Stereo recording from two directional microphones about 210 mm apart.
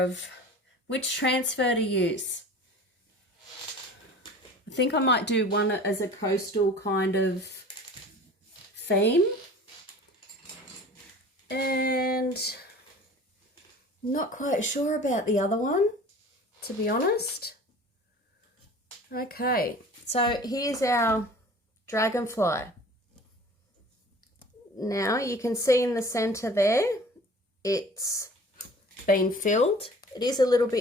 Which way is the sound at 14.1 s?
40° left (ahead or behind).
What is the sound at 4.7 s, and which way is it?
Speech, 55° left (ahead or behind).